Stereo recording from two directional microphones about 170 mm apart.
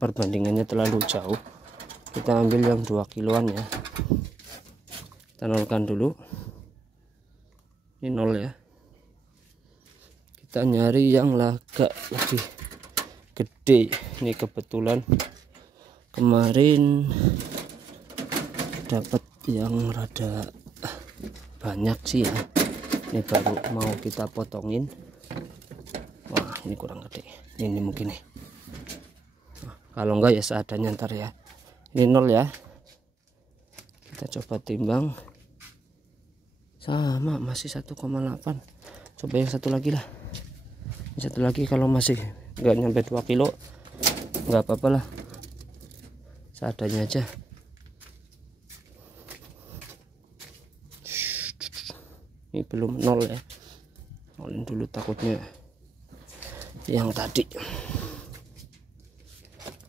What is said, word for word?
perbandingannya terlalu jauh, kita ambil yang dua kiloan ya. Kita nolkan dulu, ini nol ya. Kita nyari yang agak lebih gede. Ini kebetulan kemarin dapat yang rada banyak sih ya. Ini baru mau kita potongin. Wah, ini kurang gede. Ini mungkin nih. Nah, kalau enggak ya seadanya ntar ya. Ini nol ya. Kita coba timbang. Sama, masih satu koma delapan. Coba yang satu lagi lah. Yang satu lagi kalau masih enggak nyampe dua kilo, enggak apa-apa lah. Seadanya aja. Ini belum nol ya. Nolin dulu takutnya yang tadi.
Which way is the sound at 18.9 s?
15° right (ahead or behind).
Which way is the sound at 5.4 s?
5° left (ahead or behind).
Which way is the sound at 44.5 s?
Centre (ahead or behind).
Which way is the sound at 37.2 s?
Centre (ahead or behind).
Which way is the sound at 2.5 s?
5° right (ahead or behind).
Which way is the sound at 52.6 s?
20° right (ahead or behind).